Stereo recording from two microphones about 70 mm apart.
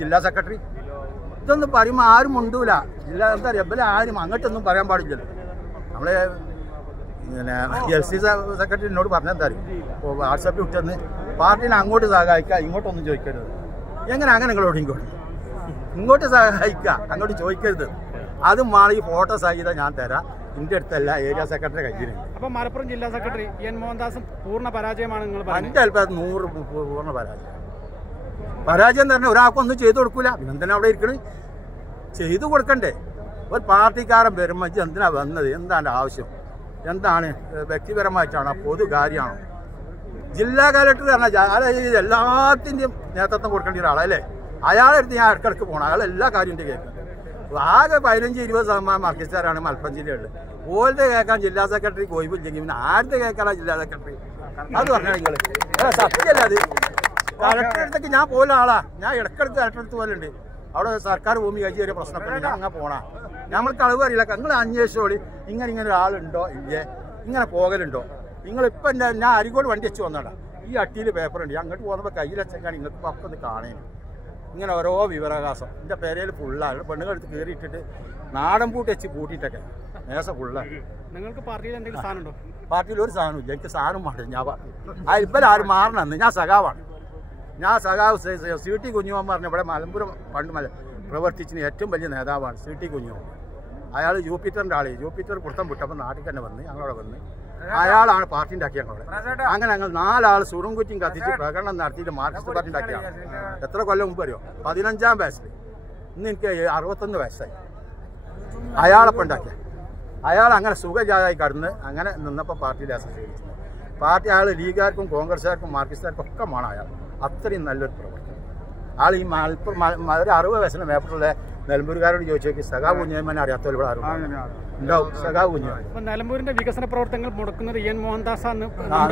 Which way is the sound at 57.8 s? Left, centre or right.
Right.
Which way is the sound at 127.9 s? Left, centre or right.
Right.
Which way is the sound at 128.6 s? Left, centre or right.
Right.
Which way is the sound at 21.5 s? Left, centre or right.
Right.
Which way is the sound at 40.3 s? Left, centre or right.
Right.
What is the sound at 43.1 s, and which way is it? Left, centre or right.
Speech, right.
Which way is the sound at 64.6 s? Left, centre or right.
Right.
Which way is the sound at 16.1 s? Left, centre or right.
Right.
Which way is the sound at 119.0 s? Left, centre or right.
Right.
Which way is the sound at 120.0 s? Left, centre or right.
Right.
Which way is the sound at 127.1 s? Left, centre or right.
Right.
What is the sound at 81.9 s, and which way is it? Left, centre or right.
A man's voice, right.